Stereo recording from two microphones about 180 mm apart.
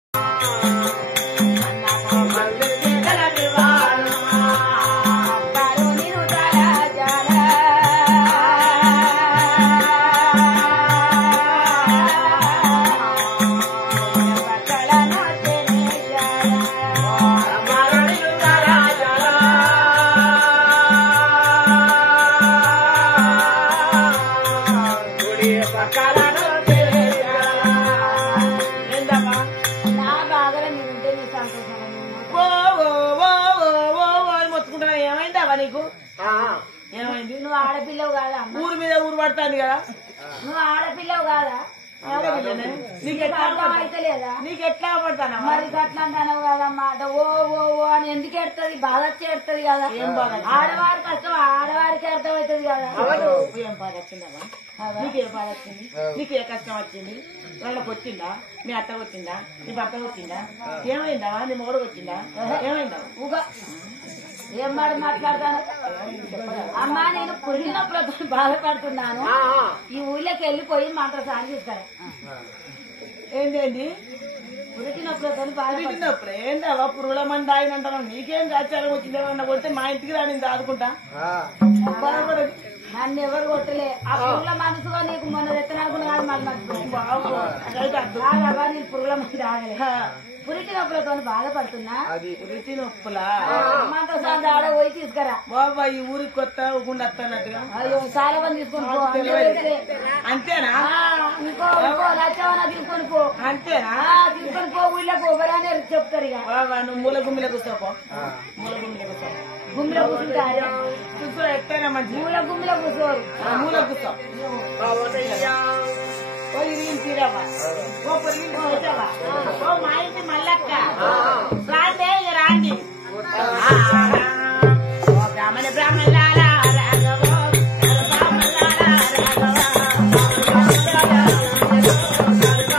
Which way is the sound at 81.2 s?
10° left (ahead or behind).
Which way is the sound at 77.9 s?
Centre (ahead or behind).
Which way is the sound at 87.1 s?
5° left (ahead or behind).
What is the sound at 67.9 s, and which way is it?
A woman's voice, 10° right (ahead or behind).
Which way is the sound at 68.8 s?
10° right (ahead or behind).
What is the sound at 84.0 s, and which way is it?
A woman's voice, 15° right (ahead or behind).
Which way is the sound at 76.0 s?
Centre (ahead or behind).